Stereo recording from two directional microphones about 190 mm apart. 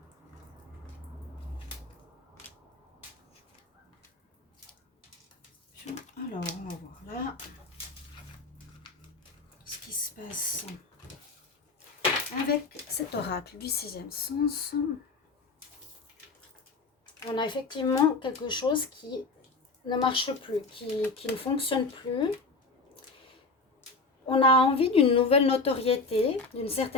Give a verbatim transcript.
Alors, on va voir là ce qui se passe avec cet oracle du sixième sens. On a effectivement quelque chose qui ne marche plus, qui, qui ne fonctionne plus. On a envie d'une nouvelle notoriété, d'une certaine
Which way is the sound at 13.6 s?
55° left (ahead or behind).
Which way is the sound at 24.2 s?
25° left (ahead or behind).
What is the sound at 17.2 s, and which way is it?
A woman's voice, 25° left (ahead or behind).